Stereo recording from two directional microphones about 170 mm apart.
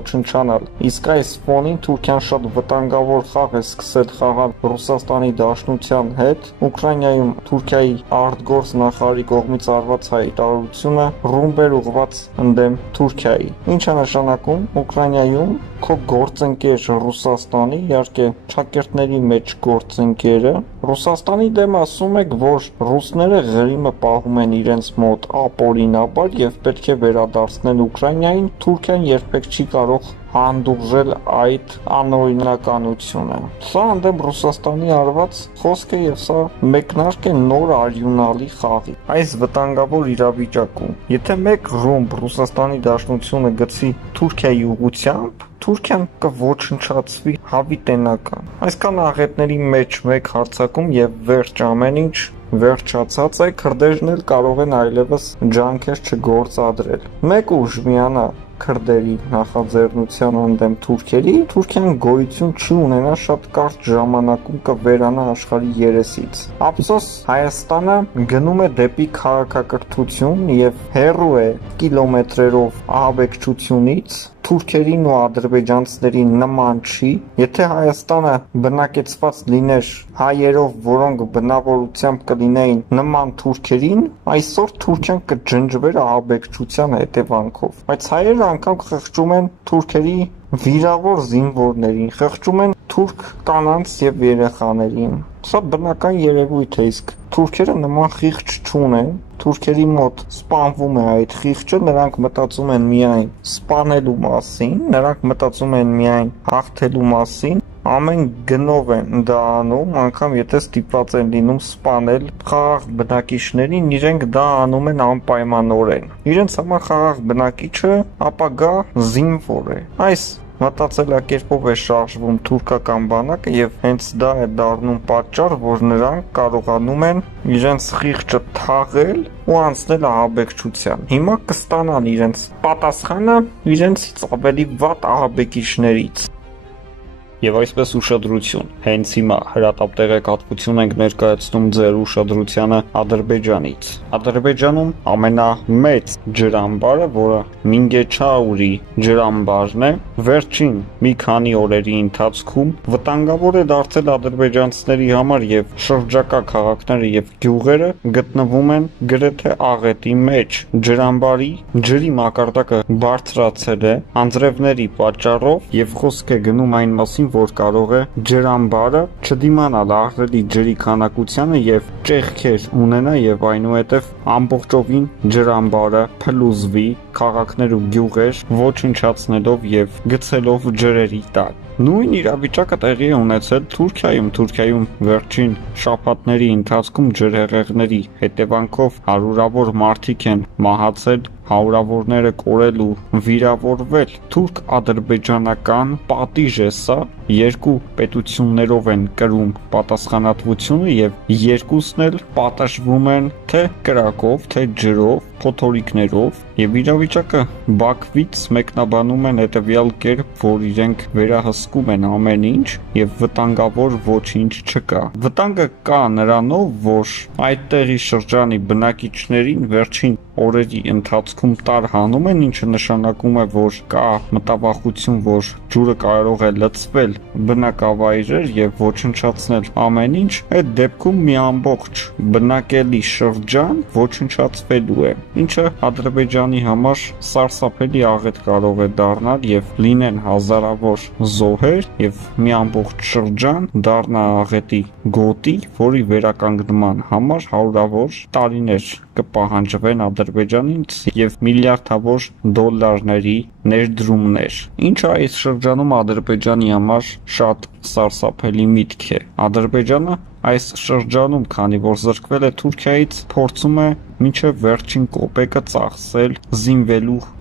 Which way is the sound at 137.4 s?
35° right (ahead or behind).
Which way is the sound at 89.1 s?
20° right (ahead or behind).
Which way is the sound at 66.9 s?
20° right (ahead or behind).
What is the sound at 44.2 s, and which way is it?
Speech, 10° right (ahead or behind).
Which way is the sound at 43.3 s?
35° right (ahead or behind).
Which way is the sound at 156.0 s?
30° right (ahead or behind).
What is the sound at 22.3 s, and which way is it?
Speech, 25° right (ahead or behind).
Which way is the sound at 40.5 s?
15° right (ahead or behind).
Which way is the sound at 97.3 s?
15° right (ahead or behind).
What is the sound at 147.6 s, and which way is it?
Speech, 30° right (ahead or behind).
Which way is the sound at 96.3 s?
30° right (ahead or behind).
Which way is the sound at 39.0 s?
20° right (ahead or behind).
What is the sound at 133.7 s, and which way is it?
Speech, 10° right (ahead or behind).